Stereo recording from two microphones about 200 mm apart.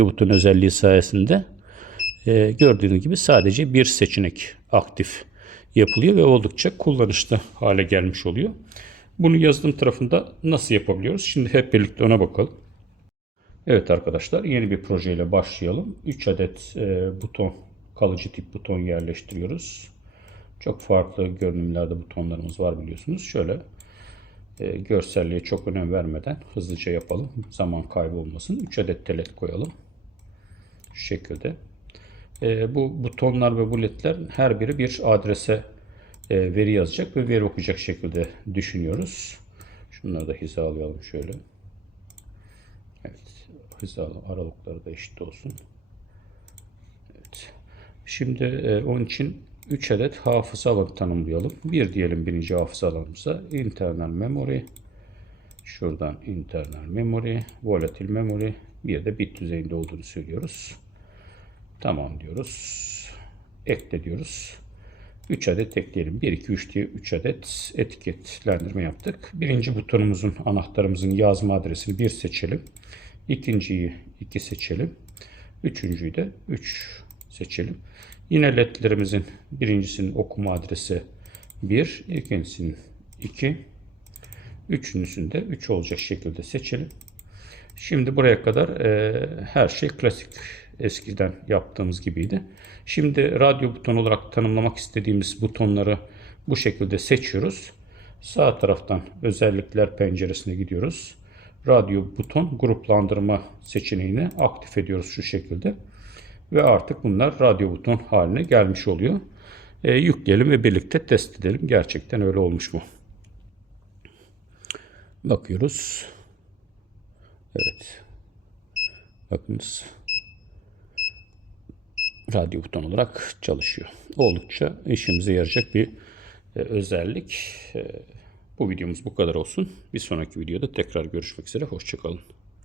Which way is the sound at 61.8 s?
55° right (ahead or behind).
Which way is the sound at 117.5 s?
45° right (ahead or behind).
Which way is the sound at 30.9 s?
55° right (ahead or behind).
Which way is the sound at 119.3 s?
40° right (ahead or behind).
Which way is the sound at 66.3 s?
55° right (ahead or behind).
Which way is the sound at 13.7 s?
50° right (ahead or behind).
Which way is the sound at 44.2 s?
55° right (ahead or behind).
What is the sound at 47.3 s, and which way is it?
Speech, 55° right (ahead or behind).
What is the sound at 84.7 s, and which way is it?
Speech, 55° right (ahead or behind).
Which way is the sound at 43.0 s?
55° right (ahead or behind).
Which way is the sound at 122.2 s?
45° right (ahead or behind).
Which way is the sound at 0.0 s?
40° right (ahead or behind).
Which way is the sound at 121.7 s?
40° right (ahead or behind).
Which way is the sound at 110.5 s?
50° right (ahead or behind).